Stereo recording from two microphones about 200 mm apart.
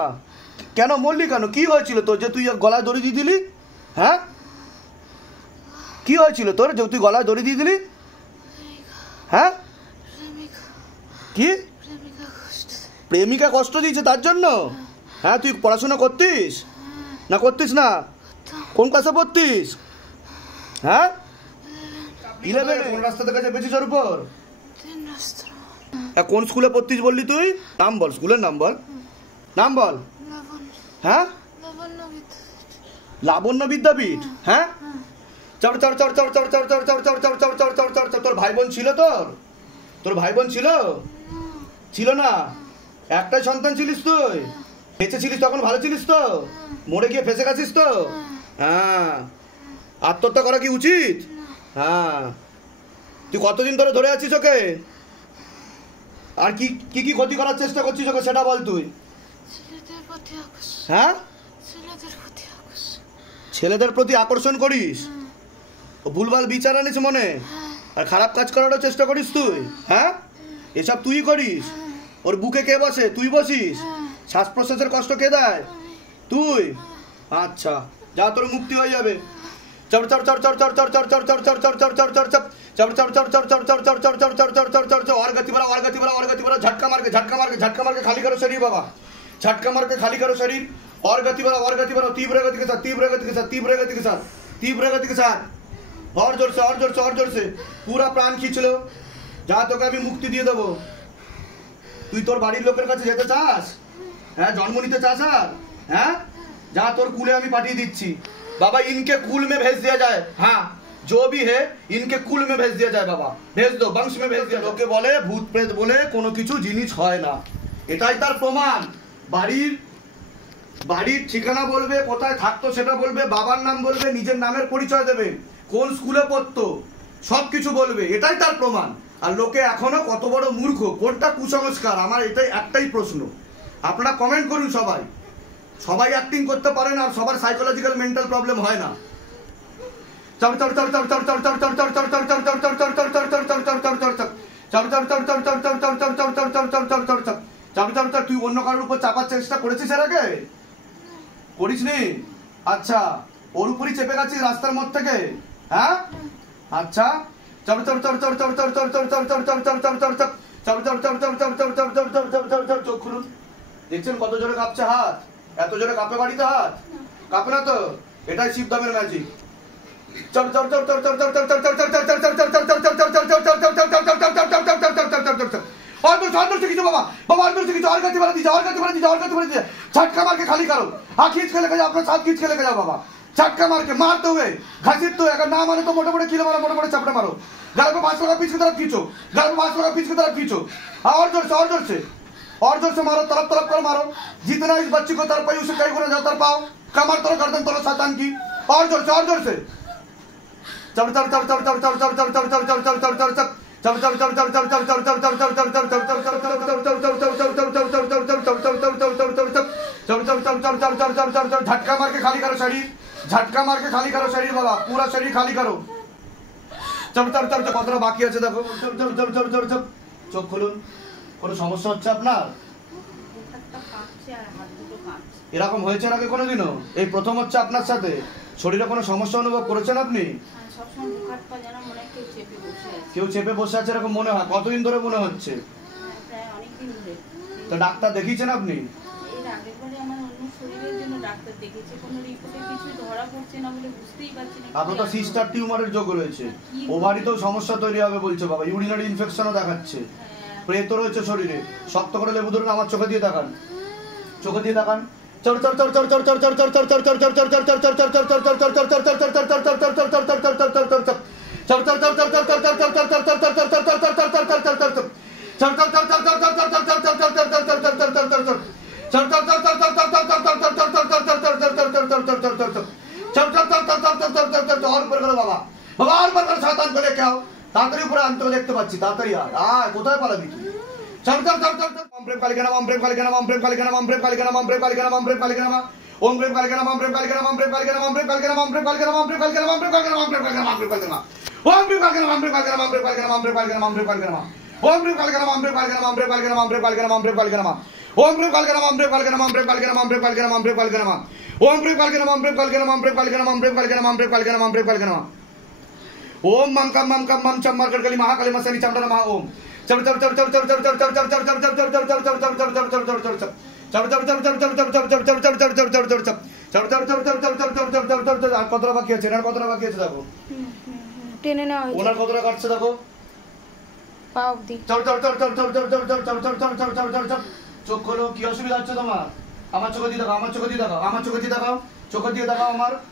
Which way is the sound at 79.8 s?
40° right (ahead or behind).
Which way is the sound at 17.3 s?
25° right (ahead or behind).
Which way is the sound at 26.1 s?
45° right (ahead or behind).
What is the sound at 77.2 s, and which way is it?
A man's voice, 35° right (ahead or behind).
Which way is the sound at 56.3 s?
50° right (ahead or behind).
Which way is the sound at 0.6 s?
15° right (ahead or behind).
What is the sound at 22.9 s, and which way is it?
Speech, 45° right (ahead or behind).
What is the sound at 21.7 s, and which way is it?
Music, 10° right (ahead or behind).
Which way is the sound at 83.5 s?
45° right (ahead or behind).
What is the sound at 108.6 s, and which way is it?
A man's voice, 60° right (ahead or behind).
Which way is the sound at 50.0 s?
35° right (ahead or behind).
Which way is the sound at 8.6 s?
10° right (ahead or behind).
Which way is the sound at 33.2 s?
30° right (ahead or behind).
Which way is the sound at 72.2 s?
50° right (ahead or behind).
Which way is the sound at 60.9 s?
40° right (ahead or behind).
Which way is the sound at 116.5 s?
20° right (ahead or behind).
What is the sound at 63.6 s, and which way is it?
A man's voice, 35° right (ahead or behind).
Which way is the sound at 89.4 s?
45° right (ahead or behind).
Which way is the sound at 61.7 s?
5° right (ahead or behind).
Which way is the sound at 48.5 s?
45° right (ahead or behind).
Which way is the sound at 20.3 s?
10° right (ahead or behind).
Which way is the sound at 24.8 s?
10° right (ahead or behind).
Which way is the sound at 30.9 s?
40° right (ahead or behind).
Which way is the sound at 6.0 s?
15° right (ahead or behind).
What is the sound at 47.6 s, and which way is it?
Babbling, 45° right (ahead or behind).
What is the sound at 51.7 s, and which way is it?
A man's voice, 30° right (ahead or behind).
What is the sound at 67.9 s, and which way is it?
Speech, 45° right (ahead or behind).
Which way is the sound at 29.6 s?
40° right (ahead or behind).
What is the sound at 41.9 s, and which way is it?
A man's voice, 40° right (ahead or behind).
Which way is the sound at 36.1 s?
50° right (ahead or behind).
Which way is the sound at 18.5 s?
10° right (ahead or behind).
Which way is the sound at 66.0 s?
40° right (ahead or behind).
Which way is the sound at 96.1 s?
40° right (ahead or behind).